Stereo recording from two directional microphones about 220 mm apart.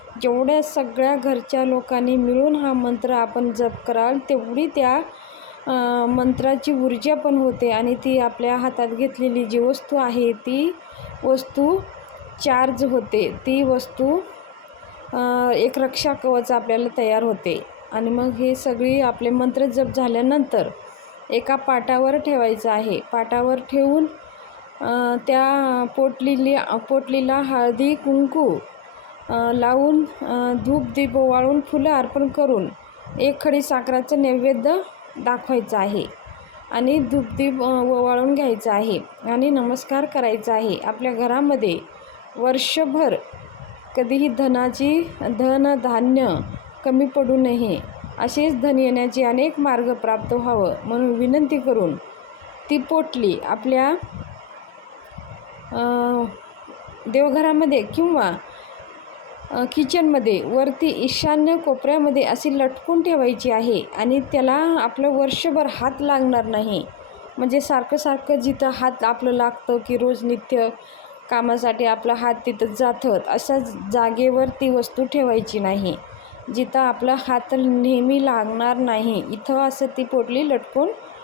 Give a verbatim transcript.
जेवढ्या सगळ्या घरच्या लोकांनी मिळून हा मंत्र आपण जप कराल तेवढी त्या मंत्राची ऊर्जा पण होते आणि ती आपल्या हातात घेतलेली जी वस्तू आहे ती वस्तू चार्ज होते, ती वस्तू एक रक्षा कवच आपल्याला तयार होते. आणि मग हे सगळी आपले मंत्र जप झाल्यानंतर एका पाटावर ठेवायचं आहे. पाटावर ठेवून त्या पोटलीली पोटलीला हळदी कुंकू लावून धूप दीप ओवाळून फुलं अर्पण करून एक खडी साखराचं नैवेद्य दाखवायचं आहे आणि धूप दीप ओवाळून घ्यायचं आहे आणि नमस्कार करायचा आहे. आपल्या घरामध्ये वर्षभर कधीही धनाची धन धान्य कमी पडू नये, असेच धन येण्याचे अनेक मार्ग प्राप्त व्हावं म्हणून विनंती करून ती पोटली आपल्या देवघरामध्ये किंवा किचनमध्ये वरती ईशान्य कोपऱ्यामध्ये अशी लटकून ठेवायची आहे आणि त्याला आपलं वर्षभर हात लागणार नाही. म्हणजे सारखं सारखं जिथं हात आपलं लागतं की रोज नित्य कामासाठी आपला हात तिथं जातं अशा जागेवर ती वस्तू ठेवायची नाही, जिथं आपला हात नेहमी लागणार नाही इथं असं ती पोटली लटकून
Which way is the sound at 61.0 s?
45° left (ahead or behind).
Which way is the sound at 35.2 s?
50° left (ahead or behind).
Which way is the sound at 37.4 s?
50° left (ahead or behind).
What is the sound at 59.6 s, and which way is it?
A woman's voice, 45° left (ahead or behind).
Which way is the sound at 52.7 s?
45° left (ahead or behind).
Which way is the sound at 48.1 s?
45° left (ahead or behind).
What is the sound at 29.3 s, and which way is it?
A woman's voice, 50° left (ahead or behind).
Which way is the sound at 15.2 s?
50° left (ahead or behind).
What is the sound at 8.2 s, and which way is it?
A woman's voice, 50° left (ahead or behind).